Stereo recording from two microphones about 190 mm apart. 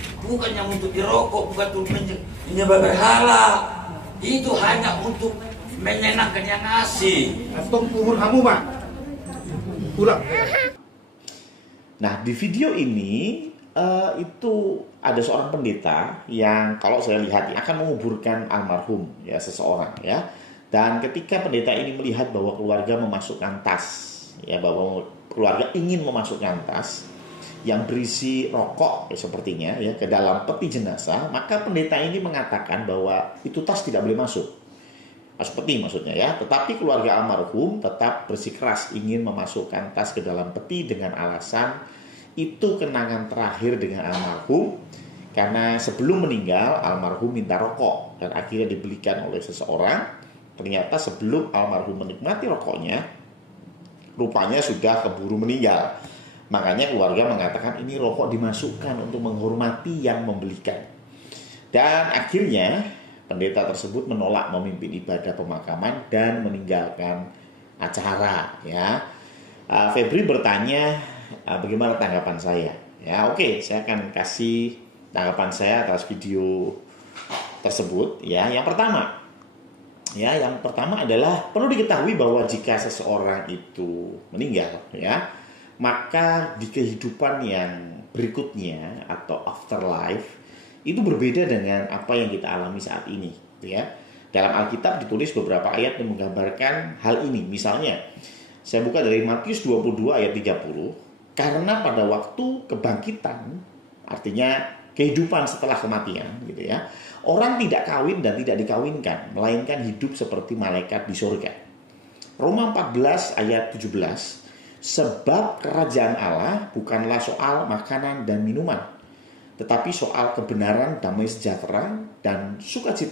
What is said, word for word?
bukan yang untuk dirokok, bukan untuk menyembah berhala. Itu hanya untuk menyenangkan yang ngasih. Atau umur kamu mah kurang. Nah, di video ini uh, itu ada seorang pendeta yang kalau saya lihat akan menguburkan almarhum ya seseorang ya. Dan ketika pendeta ini melihat bahwa keluarga memasukkan tas, ya bahwa keluarga ingin memasukkan tas yang berisi rokok ya, sepertinya ya ke dalam peti jenazah, maka pendeta ini mengatakan bahwa itu tas tidak boleh masuk. Masuk peti maksudnya ya. Tetapi keluarga almarhum tetap bersikeras ingin memasukkan tas ke dalam peti dengan alasan itu kenangan terakhir dengan almarhum, karena sebelum meninggal almarhum minta rokok dan akhirnya dibelikan oleh seseorang. Ternyata sebelum almarhum menikmati rokoknya, rupanya sudah keburu meninggal. Makanya keluarga mengatakan ini rokok dimasukkan untuk menghormati yang membelikan. Dan akhirnya pendeta tersebut menolak memimpin ibadah pemakaman dan meninggalkan acara. Ya, uh, Febri bertanya uh, bagaimana tanggapan saya. Ya, oke, okay, saya akan kasih tanggapan saya atas video tersebut. Ya, yang pertama. Ya, yang pertama adalah perlu diketahui bahwa jika seseorang itu meninggal, ya, maka di kehidupan yang berikutnya atau afterlife itu berbeda dengan apa yang kita alami saat ini, ya. Dalam Alkitab ditulis beberapa ayat yang menggambarkan hal ini. Misalnya, saya buka dari Matius dua puluh dua ayat tiga puluh, karena pada waktu kebangkitan, artinya kehidupan setelah kematian, gitu ya. Orang tidak kawin dan tidak dikawinkan, melainkan hidup seperti malaikat di surga. Roma empat belas ayat tujuh belas, sebab kerajaan Allah bukanlah soal makanan dan minuman, tetapi soal kebenaran, damai sejahtera, dan sukacita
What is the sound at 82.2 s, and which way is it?
Speech, 45° left (ahead or behind).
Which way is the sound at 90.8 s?
50° left (ahead or behind).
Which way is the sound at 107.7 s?
45° left (ahead or behind).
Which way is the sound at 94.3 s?
50° left (ahead or behind).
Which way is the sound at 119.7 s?
50° left (ahead or behind).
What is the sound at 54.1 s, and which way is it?
Speech, 50° left (ahead or behind).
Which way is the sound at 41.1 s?
45° left (ahead or behind).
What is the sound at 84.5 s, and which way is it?
Speech, 50° left (ahead or behind).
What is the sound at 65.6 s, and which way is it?
Speech, 45° left (ahead or behind).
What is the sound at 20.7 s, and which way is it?
Speech, 45° left (ahead or behind).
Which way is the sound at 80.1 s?
45° left (ahead or behind).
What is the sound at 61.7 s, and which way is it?
Speech, 50° left (ahead or behind).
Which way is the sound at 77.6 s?
50° left (ahead or behind).